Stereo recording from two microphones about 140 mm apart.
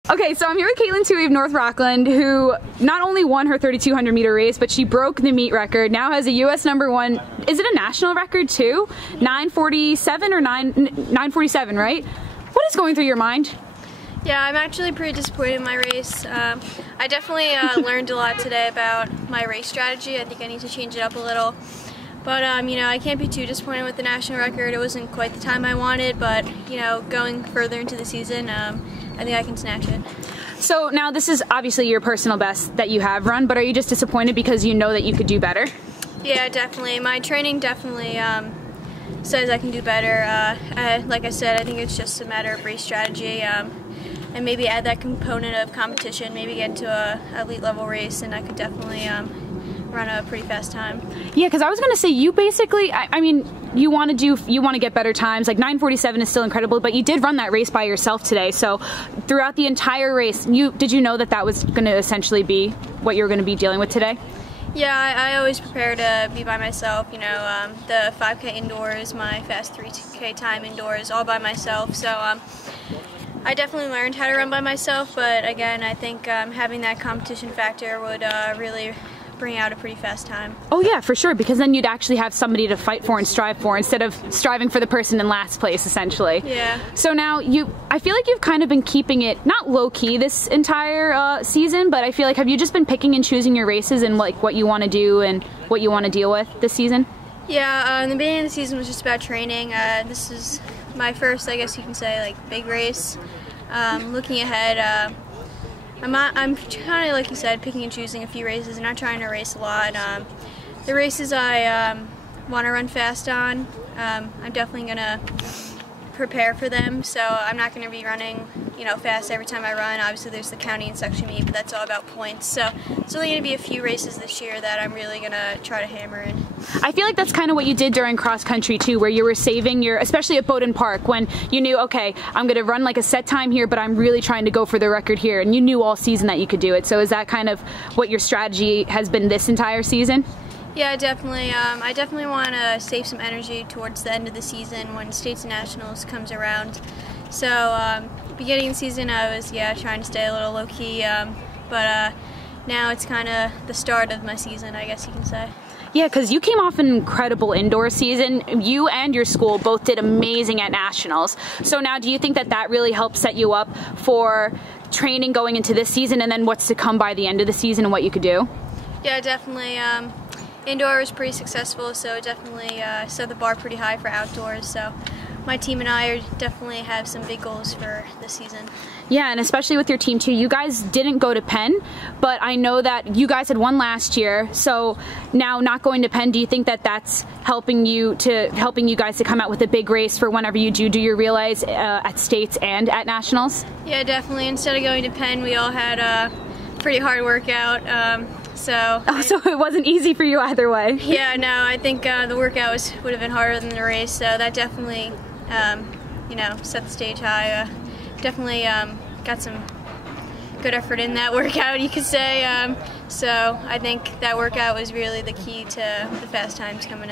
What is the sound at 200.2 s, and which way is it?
A woman's voice, 5° right (ahead or behind).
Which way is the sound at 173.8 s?
Centre (ahead or behind).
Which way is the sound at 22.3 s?
Centre (ahead or behind).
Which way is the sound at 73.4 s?
Centre (ahead or behind).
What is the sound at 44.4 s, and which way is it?
A woman's voice, centre (ahead or behind).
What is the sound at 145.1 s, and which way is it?
Speech, centre (ahead or behind).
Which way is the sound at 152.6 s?
Centre (ahead or behind).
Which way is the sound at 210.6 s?
Centre (ahead or behind).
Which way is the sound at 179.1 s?
5° right (ahead or behind).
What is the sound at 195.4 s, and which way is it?
A woman's voice, centre (ahead or behind).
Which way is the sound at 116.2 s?
Centre (ahead or behind).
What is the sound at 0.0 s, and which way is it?
Speech, 5° right (ahead or behind).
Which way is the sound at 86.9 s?
5° right (ahead or behind).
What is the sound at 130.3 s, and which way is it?
Speech, 5° right (ahead or behind).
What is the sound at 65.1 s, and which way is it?
Speech, centre (ahead or behind).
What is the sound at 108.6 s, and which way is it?
Speech, centre (ahead or behind).